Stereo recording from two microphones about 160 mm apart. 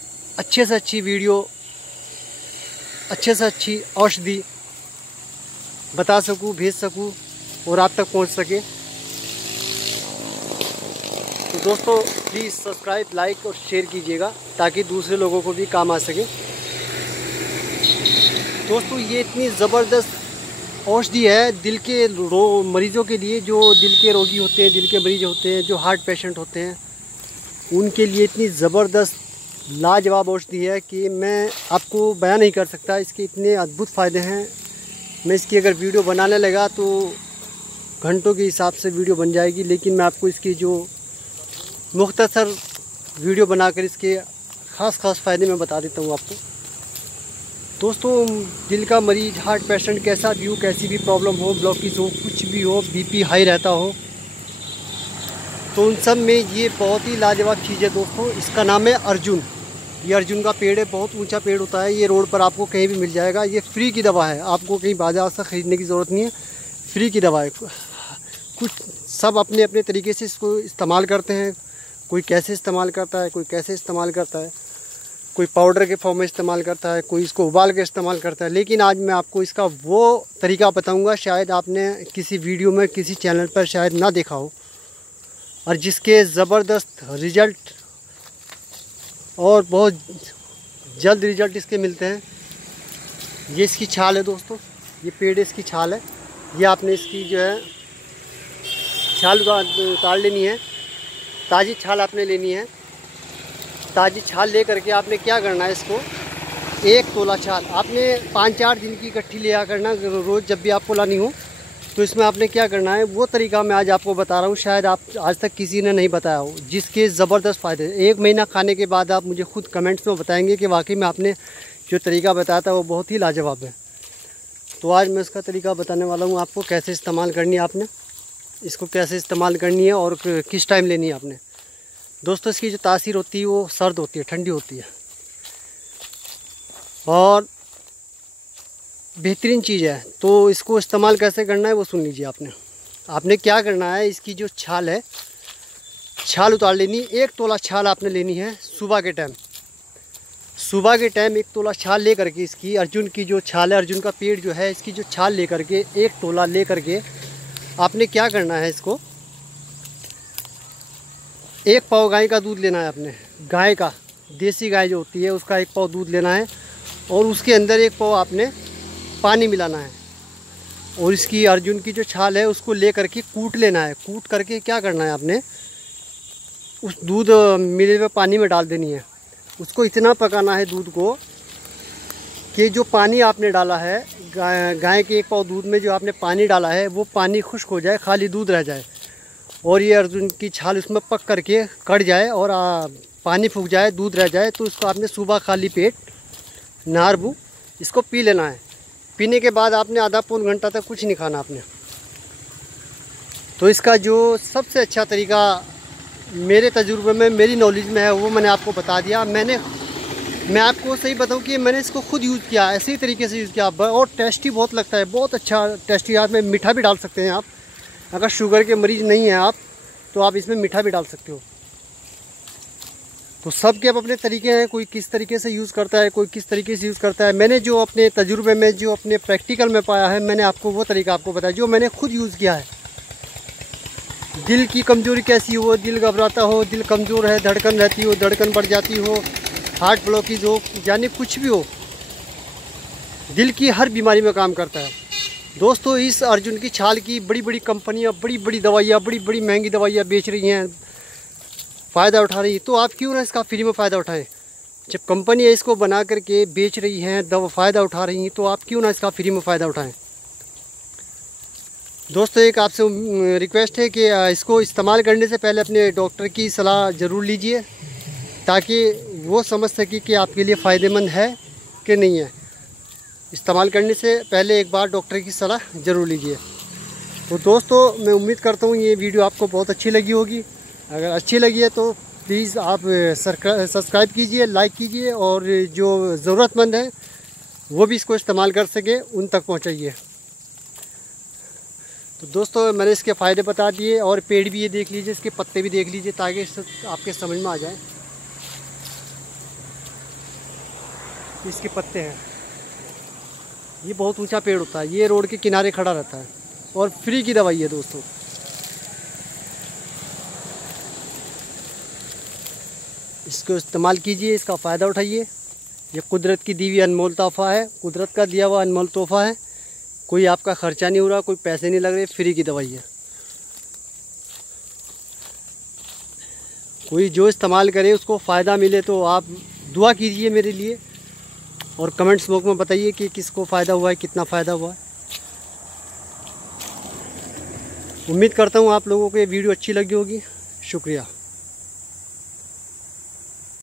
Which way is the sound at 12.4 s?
5° right (ahead or behind).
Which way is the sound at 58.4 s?
Centre (ahead or behind).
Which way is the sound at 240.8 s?
5° right (ahead or behind).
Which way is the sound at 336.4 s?
35° right (ahead or behind).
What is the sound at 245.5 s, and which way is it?
Speech, 5° right (ahead or behind).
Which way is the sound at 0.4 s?
5° right (ahead or behind).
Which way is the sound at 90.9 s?
5° right (ahead or behind).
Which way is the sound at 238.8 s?
90° right.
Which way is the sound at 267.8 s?
60° right (ahead or behind).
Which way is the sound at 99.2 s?
5° right (ahead or behind).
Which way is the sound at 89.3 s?
Centre (ahead or behind).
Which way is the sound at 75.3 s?
Centre (ahead or behind).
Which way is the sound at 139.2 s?
5° right (ahead or behind).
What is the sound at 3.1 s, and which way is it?
Speech, centre (ahead or behind).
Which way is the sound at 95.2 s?
10° left (ahead or behind).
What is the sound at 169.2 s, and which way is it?
Speech, centre (ahead or behind).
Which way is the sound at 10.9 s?
55° right (ahead or behind).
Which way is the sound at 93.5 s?
5° right (ahead or behind).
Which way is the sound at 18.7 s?
Centre (ahead or behind).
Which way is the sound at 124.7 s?
Centre (ahead or behind).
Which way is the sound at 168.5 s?
50° left (ahead or behind).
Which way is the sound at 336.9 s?
50° right (ahead or behind).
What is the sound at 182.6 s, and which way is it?
Speech, 20° right (ahead or behind).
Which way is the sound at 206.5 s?
5° right (ahead or behind).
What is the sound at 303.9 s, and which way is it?
Speech, 10° right (ahead or behind).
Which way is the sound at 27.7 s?
10° left (ahead or behind).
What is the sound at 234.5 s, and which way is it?
Speech, 10° right (ahead or behind).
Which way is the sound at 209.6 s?
30° left (ahead or behind).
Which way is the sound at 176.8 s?
5° right (ahead or behind).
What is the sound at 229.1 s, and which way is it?
Speech, 10° right (ahead or behind).